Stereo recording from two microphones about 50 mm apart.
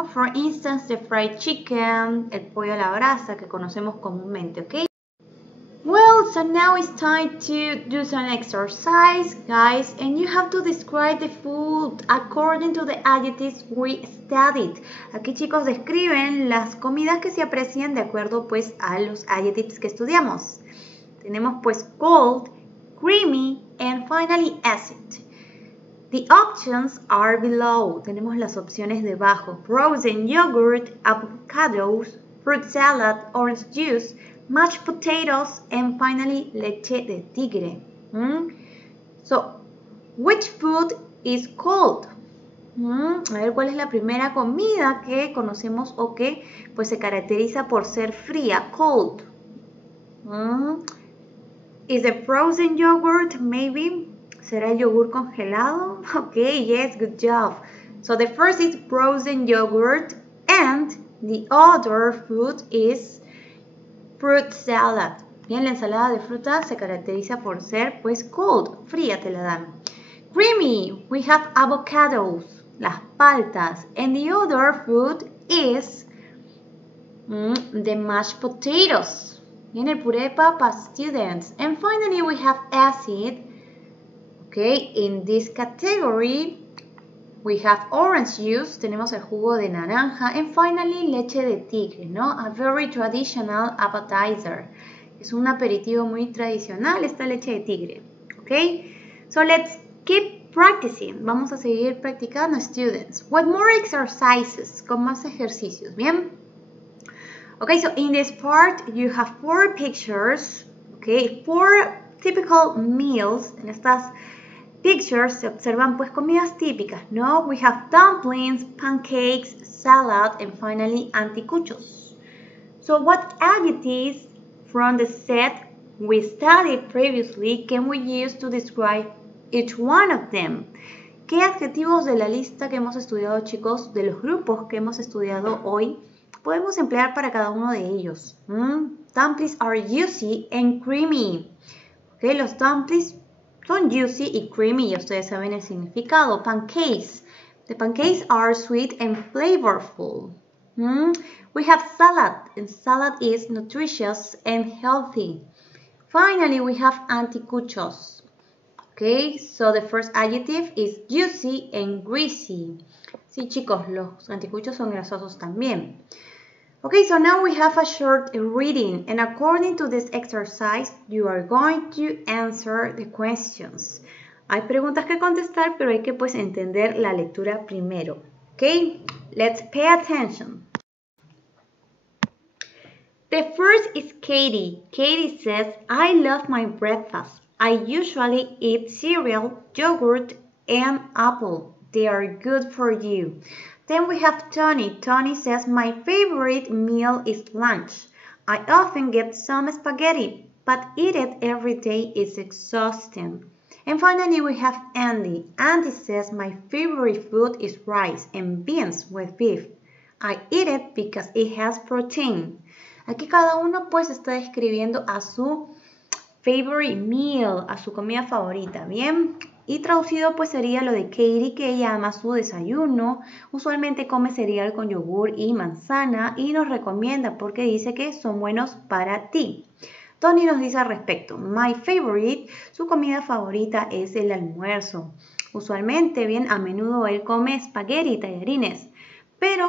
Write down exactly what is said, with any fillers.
For instance, the fried chicken, el pollo a la brasa que conocemos comúnmente, ¿ok? Well, so now it's time to do some exercise, guys, and you have to describe the food according to the adjectives we studied. Aquí, chicos, describen las comidas que se aprecian de acuerdo, pues, a los adjectives que estudiamos. Tenemos, pues, cold, creamy, and finally acid. The options are below. Tenemos las opciones debajo. Frozen yogurt, avocados, fruit salad, orange juice, mashed potatoes, and finally leche de tigre. Mm? So, which food is cold? Mm? A ver, ¿cuál es la primera comida que conocemos o que pues se caracteriza por ser fría? Cold. Mm? Is it frozen yogurt? Maybe. ¿Será el yogur congelado? Okay, yes, good job. So the first is frozen yogurt and the other food is fruit salad. Bien, la ensalada de fruta se caracteriza por ser pues cold, fría te la dan. Creamy, we have avocados, las paltas, and the other food is mm, the mashed potatoes. Bien, el puré de papa, students. And finally we have acid. Okay, in this category we have orange juice, tenemos el jugo de naranja, and finally leche de tigre, ¿no? A very traditional appetizer. Es un aperitivo muy tradicional esta leche de tigre. Okay, so let's keep practicing. Vamos a seguir practicando, students. With more exercises, con más ejercicios, ¿bien? Okay, so in this part you have four pictures, okay, four typical meals. En estas pictures se observan pues comidas típicas, ¿no? We have dumplings, pancakes, salad, and finally anticuchos. So what adjectives from the set we studied previously can we use to describe each one of them? ¿Qué adjetivos de la lista que hemos estudiado, chicos, de los grupos que hemos estudiado hoy, podemos emplear para cada uno de ellos? ¿Mm? Dumplings are juicy and creamy. Okay, los dumplings son juicy y creamy, ya ustedes saben el significado. Pancakes. The pancakes are sweet and flavorful. Mm? We have salad, and salad is nutritious and healthy. Finally, we have anticuchos. Okay, so the first adjective is juicy and greasy. Sí, chicos, los anticuchos son grasosos también. Okay, so now we have a short reading, and according to this exercise, you are going to answer the questions. Hay preguntas que contestar, pero hay que pues entender la lectura primero. Okay, let's pay attention. The first is Katie. Katie says, I love my breakfast. I usually eat cereal, yogurt, and apple. They are good for you. Then we have Tony. Tony says, my favorite meal is lunch. I often get some spaghetti, but eat it every day is exhausting. And finally, we have Andy. Andy says, my favorite food is rice and beans with beef. I eat it because it has protein. Aquí cada uno pues está describiendo a su favorite meal, a su comida favorita, ¿bien? Y traducido pues sería lo de Katie, que ella ama su desayuno, usualmente come cereal con yogur y manzana y nos recomienda porque dice que son buenos para ti. Tony nos dice al respecto, my favorite, su comida favorita es el almuerzo. Usualmente, bien, a menudo él come espagueti, tallarines, pero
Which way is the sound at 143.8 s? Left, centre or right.
Right.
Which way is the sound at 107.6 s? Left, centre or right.
Centre.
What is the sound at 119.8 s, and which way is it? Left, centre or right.
A woman's voice, centre.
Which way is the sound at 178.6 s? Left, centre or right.
Centre.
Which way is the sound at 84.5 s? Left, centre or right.
Right.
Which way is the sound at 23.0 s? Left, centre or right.
Right.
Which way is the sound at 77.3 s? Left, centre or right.
Right.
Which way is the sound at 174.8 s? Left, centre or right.
Centre.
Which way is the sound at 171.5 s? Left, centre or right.
Right.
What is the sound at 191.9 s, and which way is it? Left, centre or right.
A woman's voice, right.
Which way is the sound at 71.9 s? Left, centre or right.
Right.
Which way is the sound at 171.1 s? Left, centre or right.
Centre.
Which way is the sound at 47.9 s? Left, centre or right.
Right.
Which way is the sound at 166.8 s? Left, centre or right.
Centre.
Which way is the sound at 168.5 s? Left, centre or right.
Centre.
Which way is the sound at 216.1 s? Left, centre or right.
Right.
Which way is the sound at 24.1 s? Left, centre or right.
Right.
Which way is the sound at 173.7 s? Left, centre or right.
Right.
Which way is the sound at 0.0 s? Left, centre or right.
Right.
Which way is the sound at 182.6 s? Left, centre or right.
Right.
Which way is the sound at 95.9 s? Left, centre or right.
Right.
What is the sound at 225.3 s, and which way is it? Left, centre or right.
A woman's voice, right.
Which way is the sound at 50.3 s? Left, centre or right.
Centre.